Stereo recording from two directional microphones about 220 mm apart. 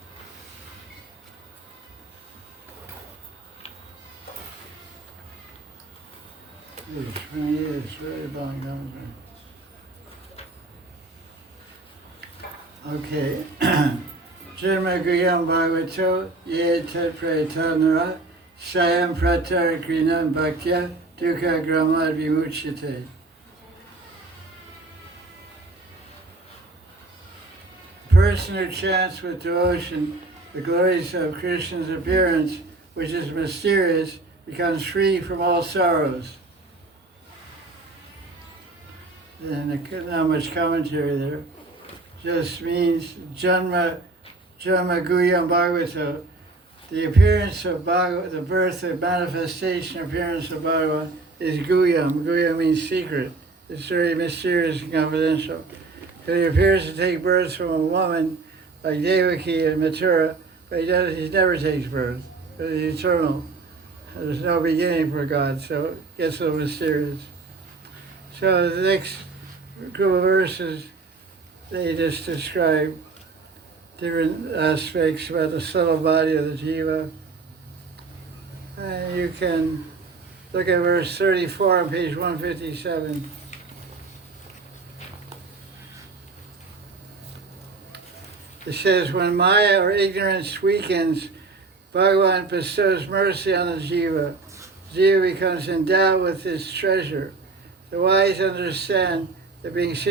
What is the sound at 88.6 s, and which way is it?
Speech, 50° right (ahead or behind).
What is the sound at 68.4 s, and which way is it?
Speech, 50° right (ahead or behind).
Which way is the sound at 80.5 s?
50° right (ahead or behind).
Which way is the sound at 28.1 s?
50° right (ahead or behind).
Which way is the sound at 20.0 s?
50° right (ahead or behind).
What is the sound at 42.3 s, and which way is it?
A man's voice, 50° right (ahead or behind).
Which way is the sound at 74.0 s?
50° right (ahead or behind).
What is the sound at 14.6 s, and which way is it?
Speech, 50° right (ahead or behind).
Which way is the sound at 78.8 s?
45° right (ahead or behind).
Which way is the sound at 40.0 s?
50° right (ahead or behind).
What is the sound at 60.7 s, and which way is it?
Speech, 50° right (ahead or behind).